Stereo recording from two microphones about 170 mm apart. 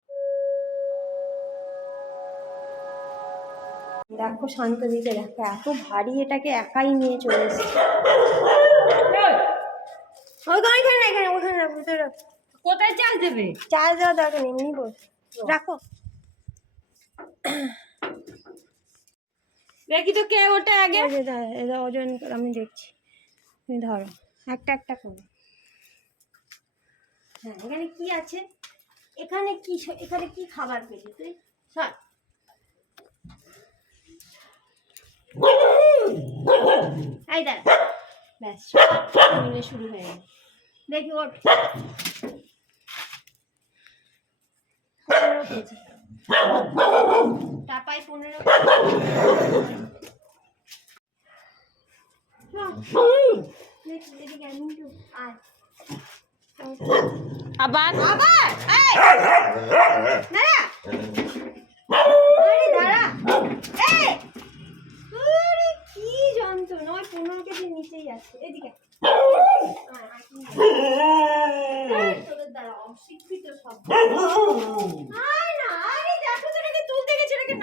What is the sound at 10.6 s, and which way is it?
A woman's voice, 5° left (ahead or behind).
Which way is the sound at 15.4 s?
Centre (ahead or behind).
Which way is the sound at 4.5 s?
5° right (ahead or behind).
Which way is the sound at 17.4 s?
10° right (ahead or behind).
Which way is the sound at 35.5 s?
45° left (ahead or behind).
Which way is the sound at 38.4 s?
35° right (ahead or behind).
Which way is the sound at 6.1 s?
10° right (ahead or behind).